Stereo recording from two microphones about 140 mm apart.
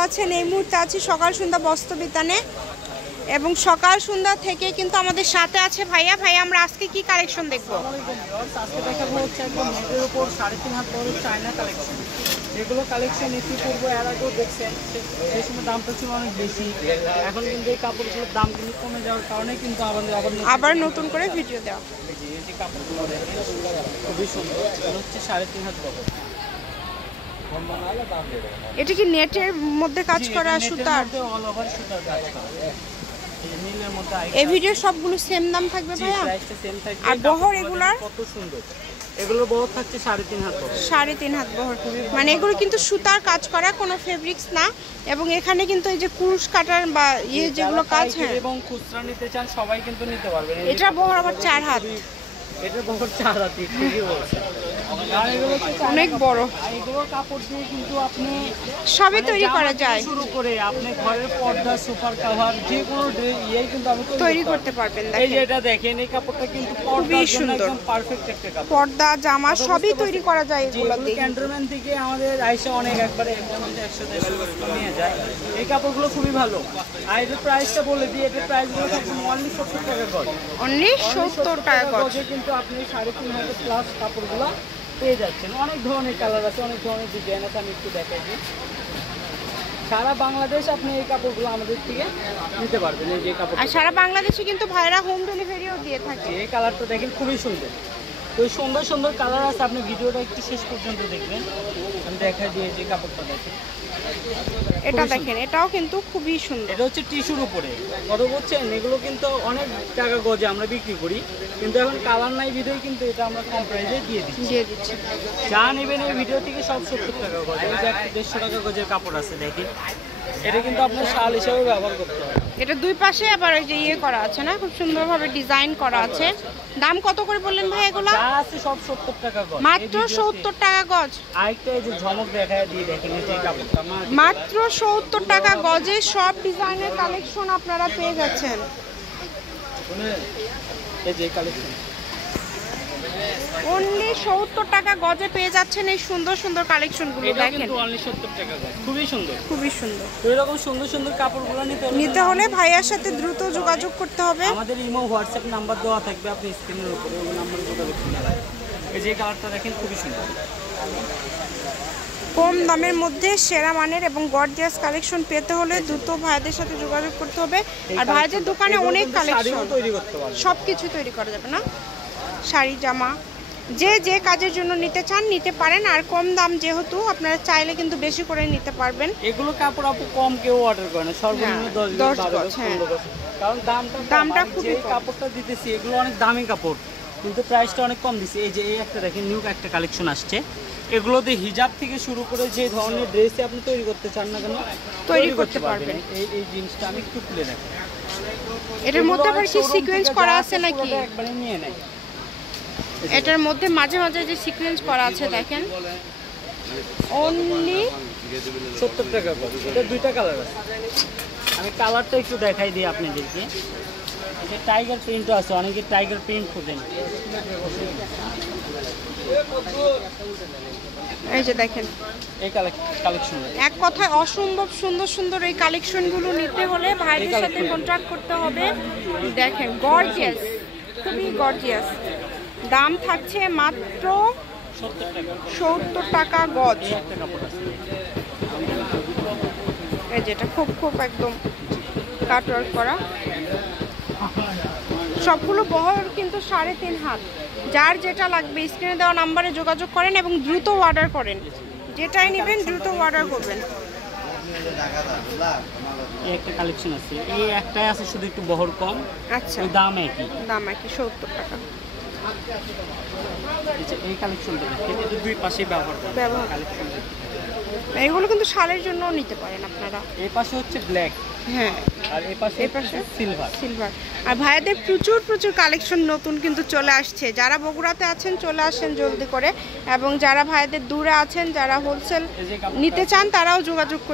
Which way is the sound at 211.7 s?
25° right (ahead or behind).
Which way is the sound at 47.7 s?
5° right (ahead or behind).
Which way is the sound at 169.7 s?
15° right (ahead or behind).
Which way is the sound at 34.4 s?
5° right (ahead or behind).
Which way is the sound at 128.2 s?
20° right (ahead or behind).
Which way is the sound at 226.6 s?
10° left (ahead or behind).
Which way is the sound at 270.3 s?
15° right (ahead or behind).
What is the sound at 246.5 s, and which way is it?
A woman's voice, 5° right (ahead or behind).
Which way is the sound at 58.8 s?
10° right (ahead or behind).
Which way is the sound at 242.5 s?
15° left (ahead or behind).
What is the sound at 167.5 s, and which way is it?
Speech, 10° left (ahead or behind).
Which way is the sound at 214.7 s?
45° right (ahead or behind).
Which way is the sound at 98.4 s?
30° right (ahead or behind).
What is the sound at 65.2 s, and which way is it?
Speech, 20° right (ahead or behind).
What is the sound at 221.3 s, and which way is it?
Speech, 10° right (ahead or behind).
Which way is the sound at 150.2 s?
35° right (ahead or behind).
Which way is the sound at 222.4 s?
25° right (ahead or behind).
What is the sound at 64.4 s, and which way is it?
Speech, 15° left (ahead or behind).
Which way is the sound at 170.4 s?
5° right (ahead or behind).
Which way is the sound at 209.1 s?
5° right (ahead or behind).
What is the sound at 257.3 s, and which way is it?
Speech, 25° right (ahead or behind).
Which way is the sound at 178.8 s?
5° left (ahead or behind).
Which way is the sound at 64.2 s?
10° right (ahead or behind).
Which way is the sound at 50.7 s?
5° left (ahead or behind).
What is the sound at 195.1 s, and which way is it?
Speech, centre (ahead or behind).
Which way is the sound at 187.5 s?
35° right (ahead or behind).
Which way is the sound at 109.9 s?
15° right (ahead or behind).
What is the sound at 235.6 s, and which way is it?
Speech, 25° left (ahead or behind).